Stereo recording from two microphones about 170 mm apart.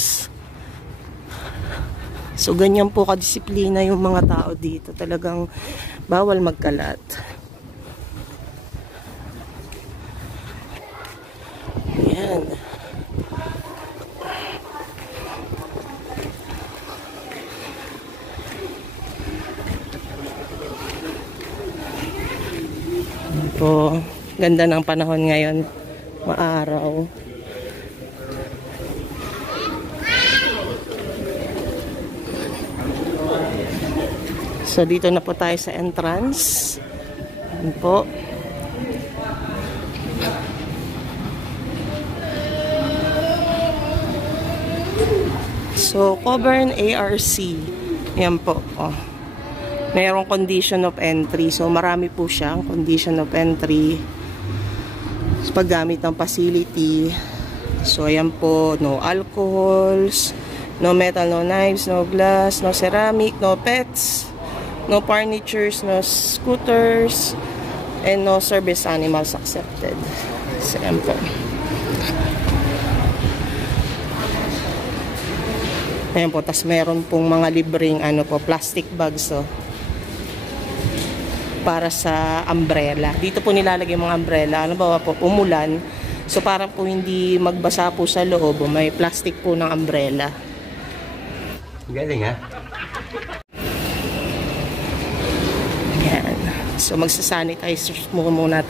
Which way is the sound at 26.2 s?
15° left (ahead or behind).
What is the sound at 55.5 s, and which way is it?
Speech, 20° right (ahead or behind).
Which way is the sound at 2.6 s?
Centre (ahead or behind).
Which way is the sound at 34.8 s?
5° left (ahead or behind).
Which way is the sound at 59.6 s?
Centre (ahead or behind).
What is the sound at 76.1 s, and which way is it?
Speech, 5° left (ahead or behind).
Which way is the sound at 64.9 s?
Centre (ahead or behind).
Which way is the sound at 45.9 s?
20° left (ahead or behind).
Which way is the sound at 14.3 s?
10° right (ahead or behind).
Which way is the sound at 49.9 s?
10° right (ahead or behind).